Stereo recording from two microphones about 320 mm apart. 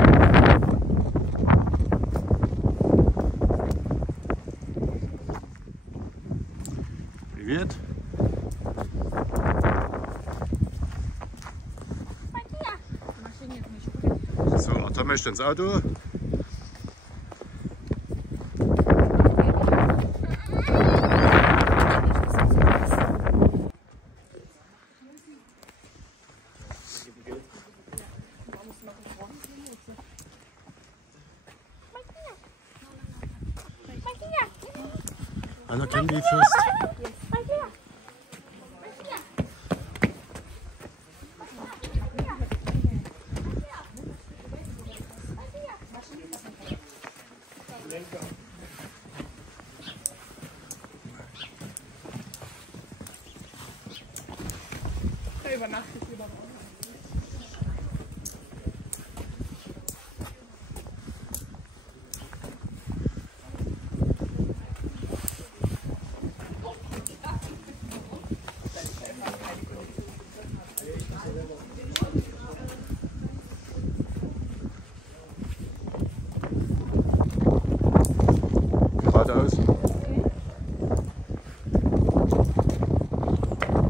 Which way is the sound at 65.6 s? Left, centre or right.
Centre.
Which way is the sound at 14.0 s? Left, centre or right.
Centre.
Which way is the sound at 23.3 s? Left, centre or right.
Centre.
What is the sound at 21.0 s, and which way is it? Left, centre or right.
Wind noise, centre.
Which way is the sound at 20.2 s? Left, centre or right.
Centre.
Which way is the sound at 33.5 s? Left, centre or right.
Centre.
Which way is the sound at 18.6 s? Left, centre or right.
Centre.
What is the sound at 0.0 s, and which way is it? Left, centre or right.
Wind noise, centre.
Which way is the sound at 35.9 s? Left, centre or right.
Centre.